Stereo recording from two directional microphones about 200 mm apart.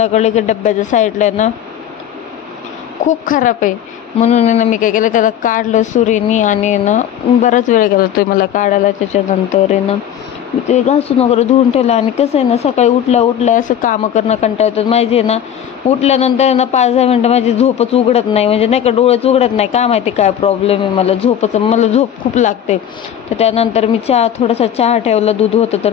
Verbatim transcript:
की डब्याच्या साईडला आहे ना खूप खराब आहे, म्हणून ना मी काय केलं त्याला काढलं सुरीनी आणि ना बराच वेळ गेला तो मला काढायला. त्याच्यानंतर आहे ना मी ते घासून वगैरे धुवून ठेवलं. आणि कसं आहे ना सकाळी उठल्या उठल्या असं कामं करणं कंटाळा येतो. माझी ना उठल्यानंतर ना पाच दहा मिनटं माझी झोपच उघडत नाही, म्हणजे नाही का डोळेच उघडत नाही, काय माहिती काय प्रॉब्लेम आहे मला झोपचं, मला झोप खूप लागते. तर त्यानंतर मी चहा थोडासा चहा ठेवला, दूध होतं तर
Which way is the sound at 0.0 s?
35° left (ahead or behind).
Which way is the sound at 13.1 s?
35° left (ahead or behind).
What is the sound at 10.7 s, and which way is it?
A woman's voice, 30° left (ahead or behind).